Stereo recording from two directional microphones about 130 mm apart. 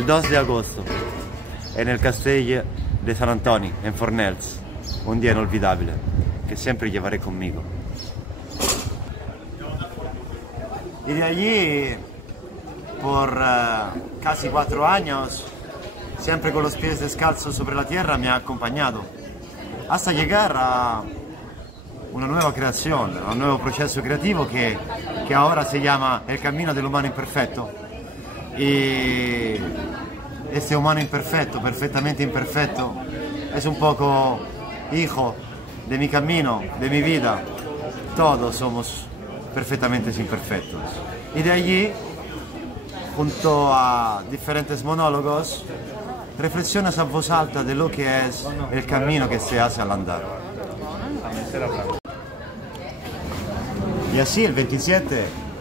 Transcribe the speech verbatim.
dos de agosto, en el Castillo de San Antonio, en Fornells, un día inolvidable que siempre llevaré conmigo. Y de allí, por uh, casi cuatro años, siempre con los pies descalzos sobre la tierra, me ha acompañado, hasta llegar a una nueva creación, a un nuevo proceso creativo que, que ahora se llama El Camino del Humano Imperfecto. Y este humano imperfecto, perfectamente imperfecto, es un poco hijo de mi camino, de mi vida. Todos somos perfectamente imperfectos. Y de allí, junto a diferentes monólogos, reflexionas a voz alta de lo que es el camino que se hace al andar. Y así el veintisiete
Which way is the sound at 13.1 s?
20° left (ahead or behind).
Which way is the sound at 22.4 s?
15° left (ahead or behind).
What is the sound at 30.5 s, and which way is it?
A man's voice, 20° left (ahead or behind).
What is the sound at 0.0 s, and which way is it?
A man's voice, 10° left (ahead or behind).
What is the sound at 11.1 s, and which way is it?
A man's voice, 20° left (ahead or behind).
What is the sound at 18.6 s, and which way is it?
A man's voice, 15° left (ahead or behind).